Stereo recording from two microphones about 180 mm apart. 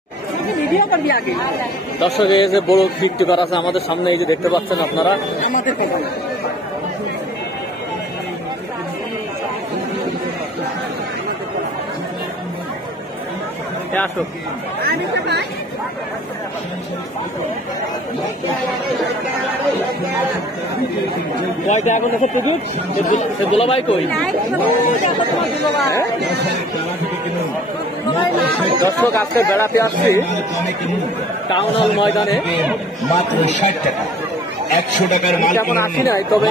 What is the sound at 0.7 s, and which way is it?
Speech, 55° left (ahead or behind).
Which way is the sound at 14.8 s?
65° right (ahead or behind).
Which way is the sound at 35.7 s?
15° left (ahead or behind).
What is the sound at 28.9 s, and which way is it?
Speech, 15° left (ahead or behind).